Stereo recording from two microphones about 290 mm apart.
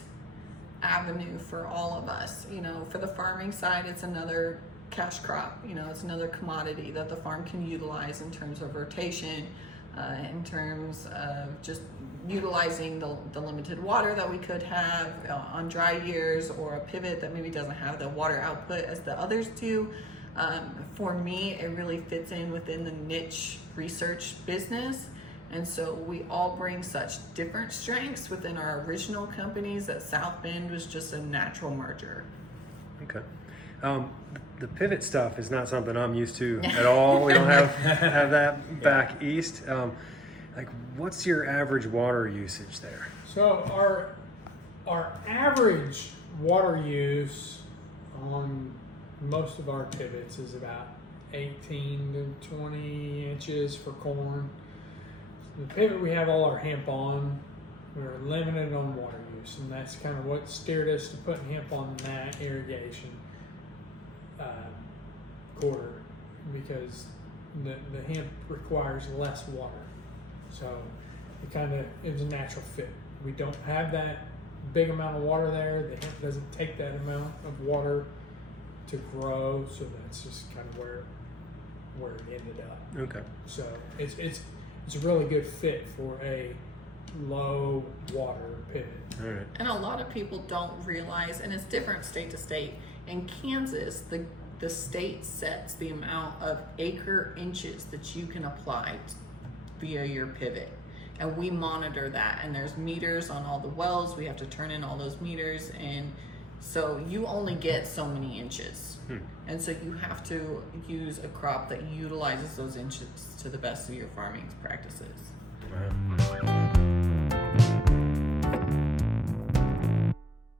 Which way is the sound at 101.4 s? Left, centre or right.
Right.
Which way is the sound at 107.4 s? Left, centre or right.
Right.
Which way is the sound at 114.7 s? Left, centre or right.
Right.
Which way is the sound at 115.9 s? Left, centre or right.
Centre.